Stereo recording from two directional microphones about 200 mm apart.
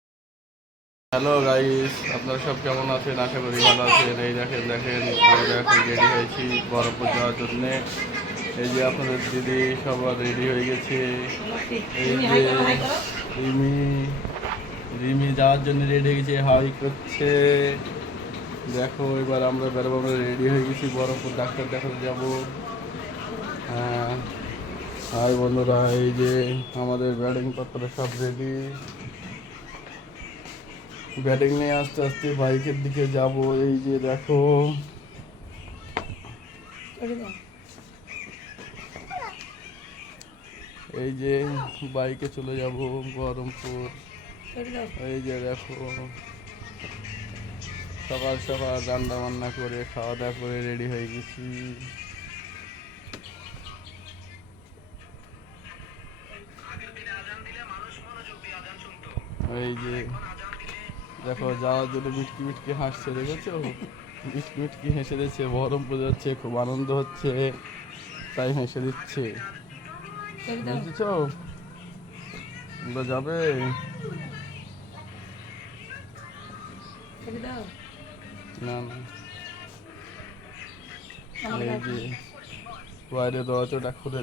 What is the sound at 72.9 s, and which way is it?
Speech, 10° left (ahead or behind).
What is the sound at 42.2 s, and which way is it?
Speech, 30° left (ahead or behind).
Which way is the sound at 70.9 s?
15° left (ahead or behind).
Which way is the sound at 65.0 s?
25° left (ahead or behind).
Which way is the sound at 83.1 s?
20° left (ahead or behind).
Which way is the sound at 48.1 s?
25° left (ahead or behind).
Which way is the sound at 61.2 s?
30° left (ahead or behind).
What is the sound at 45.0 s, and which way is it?
Speech, 20° left (ahead or behind).